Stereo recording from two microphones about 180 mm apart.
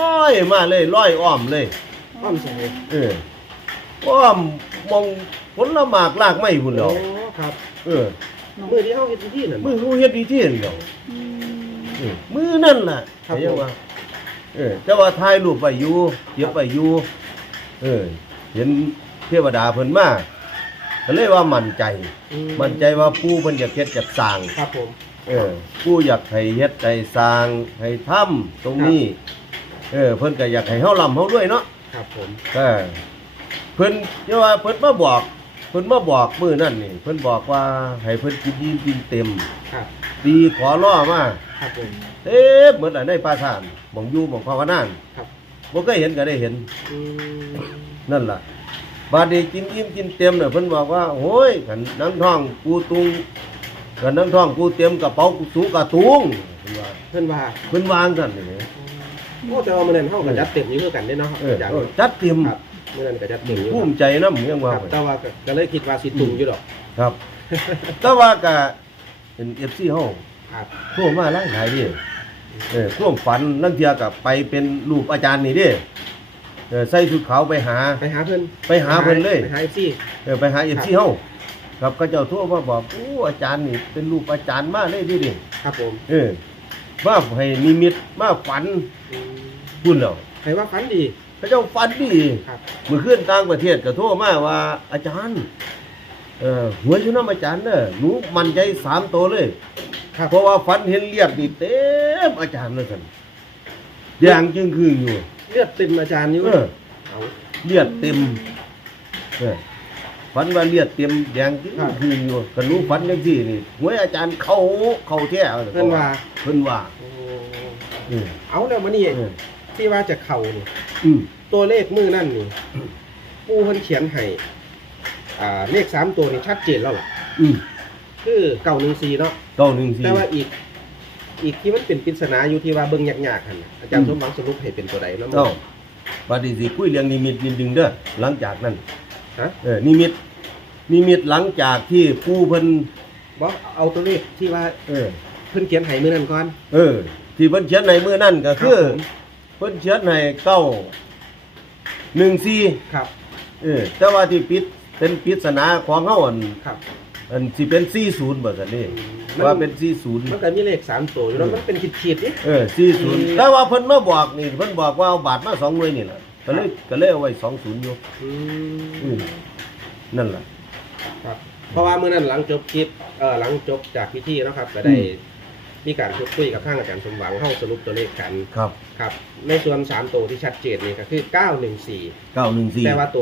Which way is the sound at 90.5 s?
50° right (ahead or behind).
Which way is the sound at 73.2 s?
10° right (ahead or behind).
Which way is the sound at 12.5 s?
10° right (ahead or behind).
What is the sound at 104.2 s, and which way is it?
A man's voice, 5° right (ahead or behind).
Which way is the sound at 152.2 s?
10° right (ahead or behind).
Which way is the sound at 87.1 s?
5° right (ahead or behind).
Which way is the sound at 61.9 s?
10° right (ahead or behind).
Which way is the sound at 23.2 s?
20° right (ahead or behind).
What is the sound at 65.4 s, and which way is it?
Speech, 55° right (ahead or behind).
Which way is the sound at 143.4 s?
60° right (ahead or behind).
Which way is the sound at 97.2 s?
10° right (ahead or behind).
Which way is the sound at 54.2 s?
10° right (ahead or behind).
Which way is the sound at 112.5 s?
10° right (ahead or behind).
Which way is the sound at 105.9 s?
55° right (ahead or behind).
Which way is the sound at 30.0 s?
10° right (ahead or behind).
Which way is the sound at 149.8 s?
10° right (ahead or behind).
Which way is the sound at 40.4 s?
10° right (ahead or behind).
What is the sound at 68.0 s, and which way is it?
A man's voice, 10° right (ahead or behind).